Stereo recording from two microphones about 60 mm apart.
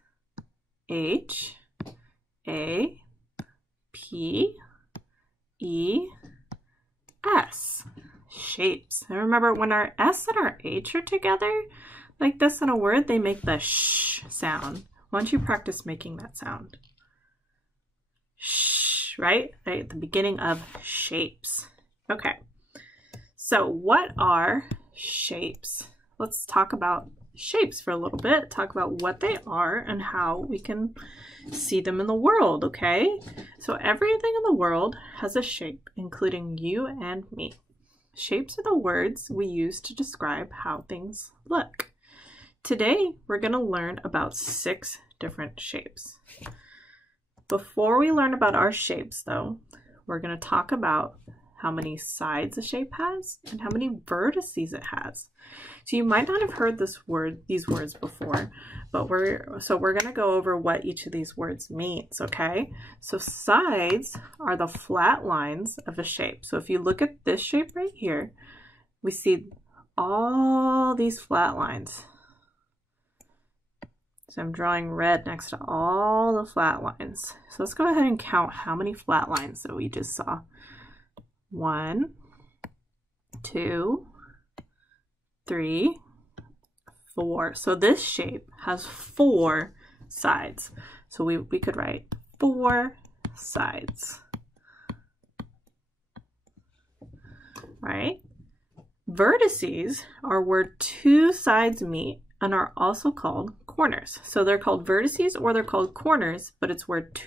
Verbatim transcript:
H A P E S. Shapes. And remember, when our S and our H are together, like this in a word, they make the sh sound. Why don't you practice making that sound? Sh, right? Right at the beginning of shapes. Okay. So what are shapes? Let's talk about shapes for a little bit. Talk about what they are and how we can see them in the world, okay? So everything in the world has a shape, including you and me. Shapes are the words we use to describe how things look. Today, we're going to learn about six different shapes. Before we learn about our shapes, though, we're going to talk about how many sides a shape has and how many vertices it has. So you might not have heard this word, these words before, but we're so we're going to go over what each of these words means, okay? So sides are the flat lines of a shape. So if you look at this shape right here, we see all these flat lines. So I'm drawing red next to all the flat lines. So let's go ahead and count how many flat lines that we just saw. One, two, three, four. So this shape has four sides. So we, we could write four sides, right? Vertices are where two sides meet and are also called corners. So they're called vertices or they're called corners, but it's where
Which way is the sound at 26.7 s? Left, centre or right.
Right.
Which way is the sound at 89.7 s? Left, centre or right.
Centre.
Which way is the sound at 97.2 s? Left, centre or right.
Right.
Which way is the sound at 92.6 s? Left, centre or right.
Right.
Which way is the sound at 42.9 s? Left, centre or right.
Centre.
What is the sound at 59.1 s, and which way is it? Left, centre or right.
Speech, right.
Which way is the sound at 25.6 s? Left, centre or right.
Right.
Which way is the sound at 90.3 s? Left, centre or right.
Right.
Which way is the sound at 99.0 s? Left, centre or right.
Right.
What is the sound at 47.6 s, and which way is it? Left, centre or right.
Speech, right.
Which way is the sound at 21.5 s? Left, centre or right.
Right.